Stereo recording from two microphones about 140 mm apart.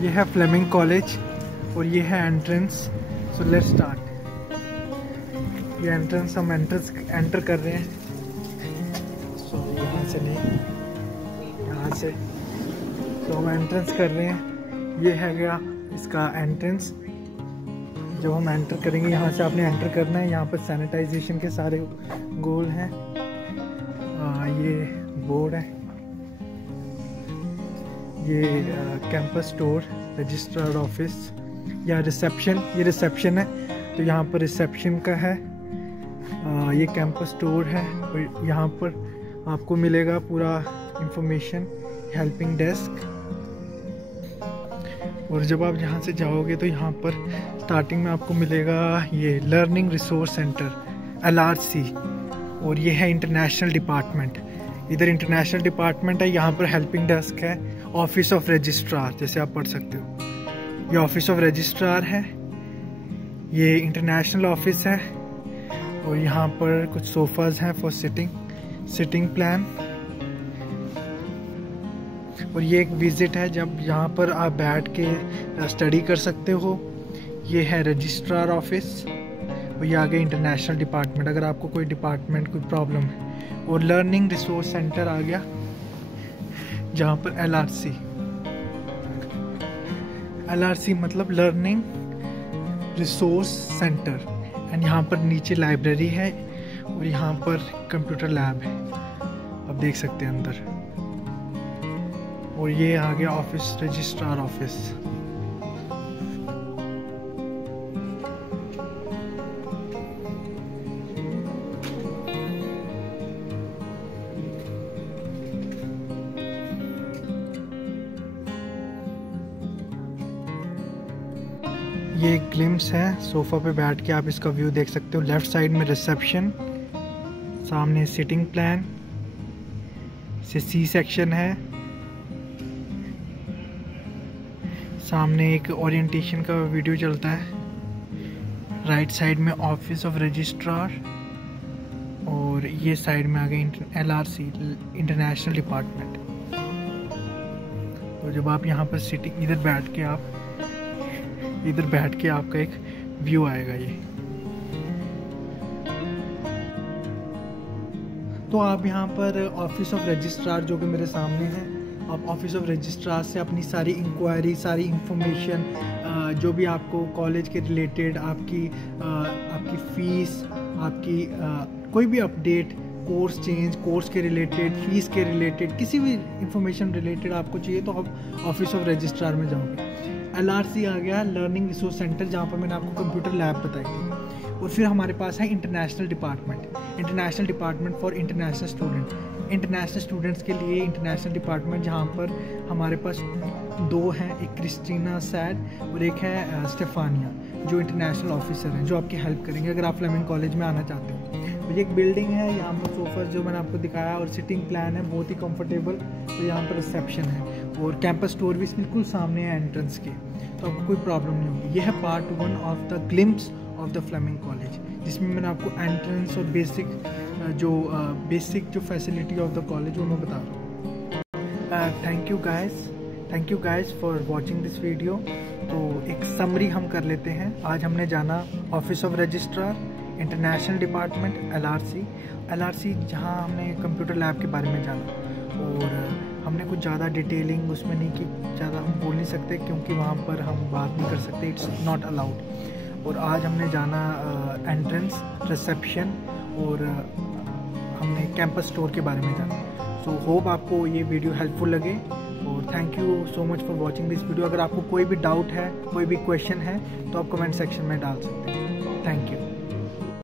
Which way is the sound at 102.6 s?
5° left (ahead or behind).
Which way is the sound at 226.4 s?
15° left (ahead or behind).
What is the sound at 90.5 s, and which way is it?
Speech, 10° left (ahead or behind).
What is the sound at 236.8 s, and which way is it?
Speech, 20° left (ahead or behind).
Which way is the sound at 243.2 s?
15° left (ahead or behind).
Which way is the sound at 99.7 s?
Centre (ahead or behind).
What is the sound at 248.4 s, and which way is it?
Speech, 15° left (ahead or behind).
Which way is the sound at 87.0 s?
5° left (ahead or behind).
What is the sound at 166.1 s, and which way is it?
Speech, 10° left (ahead or behind).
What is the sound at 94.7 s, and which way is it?
Speech, 10° left (ahead or behind).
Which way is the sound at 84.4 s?
15° left (ahead or behind).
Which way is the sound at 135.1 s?
5° right (ahead or behind).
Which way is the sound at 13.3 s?
25° left (ahead or behind).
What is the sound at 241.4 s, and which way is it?
Speech, 15° left (ahead or behind).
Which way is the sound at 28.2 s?
20° left (ahead or behind).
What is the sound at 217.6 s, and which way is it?
Speech, 5° left (ahead or behind).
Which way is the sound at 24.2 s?
15° left (ahead or behind).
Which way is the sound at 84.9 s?
5° right (ahead or behind).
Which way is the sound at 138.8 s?
Centre (ahead or behind).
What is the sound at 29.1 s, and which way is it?
Speech, 5° left (ahead or behind).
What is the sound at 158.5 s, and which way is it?
Speech, 5° left (ahead or behind).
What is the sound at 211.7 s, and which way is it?
Speech, 5° left (ahead or behind).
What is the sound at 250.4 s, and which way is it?
Speech, 15° left (ahead or behind).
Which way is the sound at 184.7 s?
5° left (ahead or behind).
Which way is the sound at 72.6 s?
10° left (ahead or behind).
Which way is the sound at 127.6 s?
10° left (ahead or behind).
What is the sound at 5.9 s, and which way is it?
Speech, 10° left (ahead or behind).